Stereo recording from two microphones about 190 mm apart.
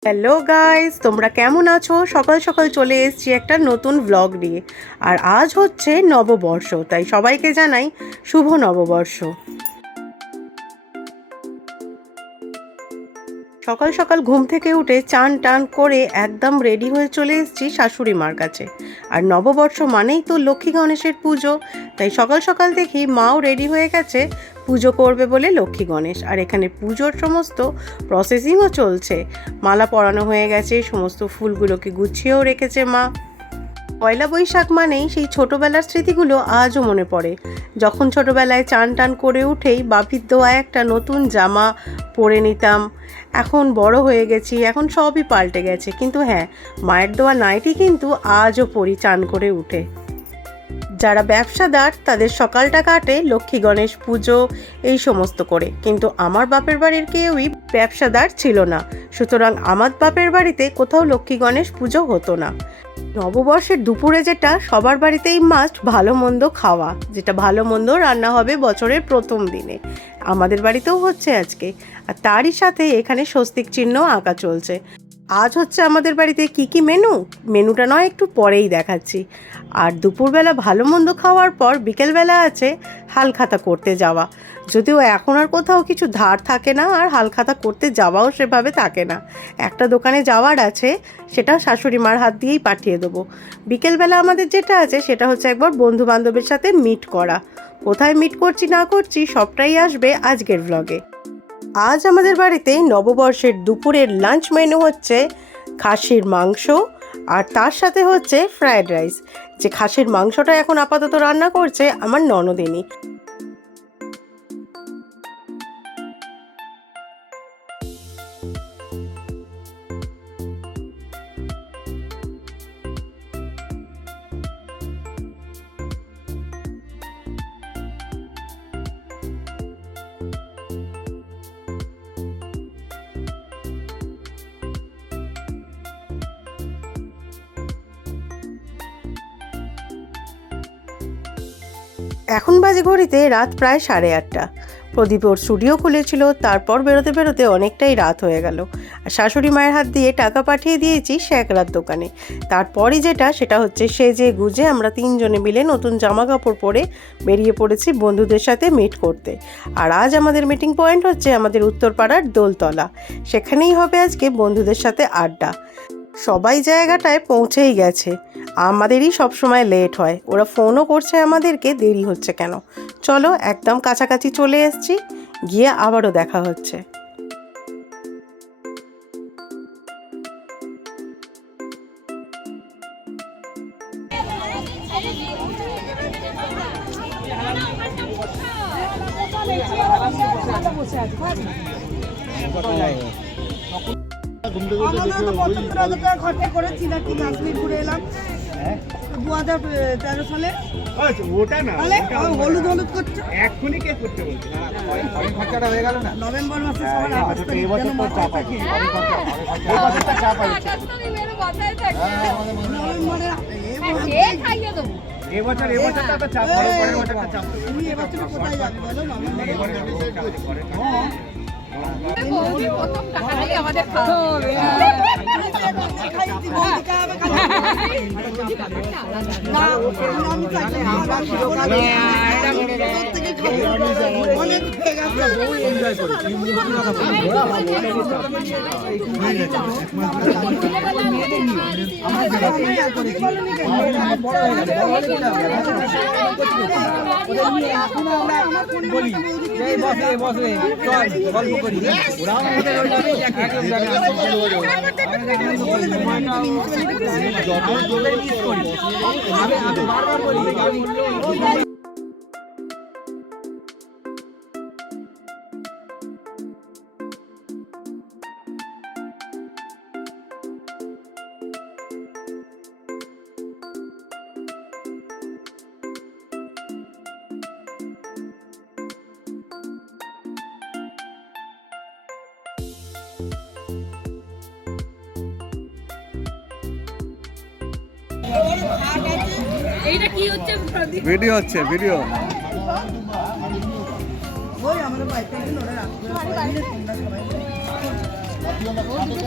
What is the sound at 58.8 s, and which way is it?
Speech, 5° left (ahead or behind).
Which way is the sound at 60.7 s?
Centre (ahead or behind).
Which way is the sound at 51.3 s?
80° right.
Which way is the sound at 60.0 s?
10° right (ahead or behind).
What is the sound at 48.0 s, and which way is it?
Speech, 5° left (ahead or behind).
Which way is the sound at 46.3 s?
10° left (ahead or behind).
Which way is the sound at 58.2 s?
15° right (ahead or behind).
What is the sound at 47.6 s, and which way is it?
Speech, 10° right (ahead or behind).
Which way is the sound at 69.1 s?
10° left (ahead or behind).